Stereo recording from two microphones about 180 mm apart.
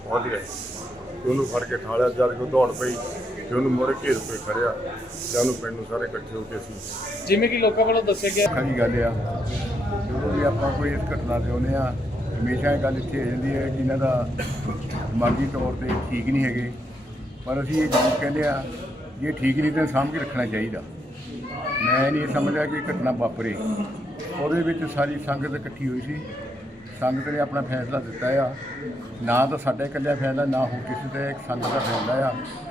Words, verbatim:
ਪਹੁੰਚ ਗਏ ਤੇ ਉਹਨੂੰ ਫੜ ਕੇ ਠਾਲਿਆ। ਜਦ ਕਿ ਉਹ ਦੌੜ ਪਈ ਤੇ ਉਹਨੂੰ ਮੋਰੇ ਘੇਰ ਕੇ ਖੜਿਆ ਤੇ ਉਹਨੂੰ ਪਿੰਡ ਨੂੰ ਸਾਰੇ ਇਕੱਠੇ ਹੋ ਕੇ ਅਸੀਂ ਜਿਵੇਂ ਕਿ ਲੋਕਾਂ ਵੱਲੋਂ ਦੱਸਿਆ ਗਿਆ ਖਾਲੀ ਗੱਲ ਆ ਜਦੋਂ ਵੀ ਆਪਾਂ ਕੋਈ ਇਸ ਘਟਨਾ ਚਾਹੁੰਦੇ ਹਾਂ ਹਮੇਸ਼ਾ ਇਹ ਗੱਲ ਇੱਥੇ ਆ ਜਾਂਦੀ ਹੈ ਕਿ ਇਹਨਾਂ ਦਾ ਦਿਮਾਗੀ ਤੌਰ 'ਤੇ ਠੀਕ ਨਹੀਂ ਹੈਗੇ, ਪਰ ਅਸੀਂ ਇਹ ਜ਼ਰੂਰ ਕਹਿੰਦੇ ਹਾਂ ਜੇ ਠੀਕ ਨਹੀਂ ਤਾਂ ਸਾਂਭ ਕੇ ਰੱਖਣਾ ਚਾਹੀਦਾ। ਮੈਂ ਨਹੀਂ ਸਮਝਦਾ ਕਿ ਘਟਨਾ ਵਾਪਰੇ। ਉਹਦੇ ਵਿੱਚ ਸਾਰੀ ਸੰਗਤ ਇਕੱਠੀ ਹੋਈ ਸੀ, ਸੰਗਤ ਨੇ ਆਪਣਾ ਫੈਸਲਾ ਦਿੱਤਾ ਆ, ਨਾ ਤਾਂ ਸਾਡਾ ਇਕੱਲਾ ਫੈਸਲਾ ਨਾ ਹੋ ਕਿਸੇ ਦਾ ਇੱਕ ਸੰਗਤ ਦਾ ਫੈਸਲਾ ਆ।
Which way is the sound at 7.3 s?
60° left (ahead or behind).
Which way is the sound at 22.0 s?
10° right (ahead or behind).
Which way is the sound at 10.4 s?
10° right (ahead or behind).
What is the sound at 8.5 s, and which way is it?
Speech, 10° right (ahead or behind).